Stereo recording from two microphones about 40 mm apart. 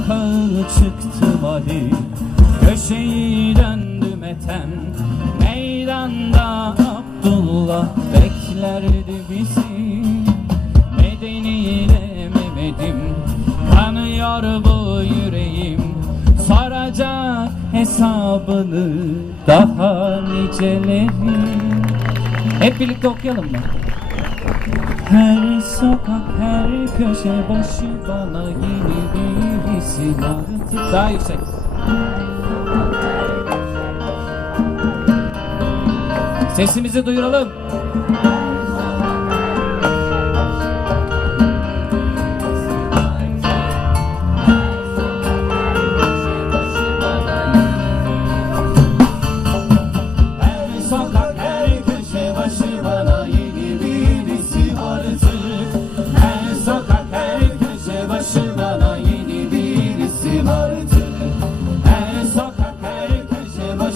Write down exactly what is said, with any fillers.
Çıktı vali, köşeyi döndüm etem, meydanda Abdullah beklerdi bizi. Medeni'yle Mehmet'im, kanıyor bu yüreğim, soracak hesabını daha niceleri. Hep birlikte okuyalım mı? Her sokak, her köşe başı bana yeni birisi artık. Daha yüksek. Sesimizi duyuralım. Her sokak, her köşe başı bana yeni birisi artık. Her sokak, her köşe başı bana yeni birisi artık.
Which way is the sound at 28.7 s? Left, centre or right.
Right.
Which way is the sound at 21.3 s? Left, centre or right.
Right.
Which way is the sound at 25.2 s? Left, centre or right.
Right.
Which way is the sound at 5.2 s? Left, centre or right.
Right.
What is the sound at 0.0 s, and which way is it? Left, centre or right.
Music, right.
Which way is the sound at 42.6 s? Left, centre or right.
Right.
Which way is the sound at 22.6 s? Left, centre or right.
Right.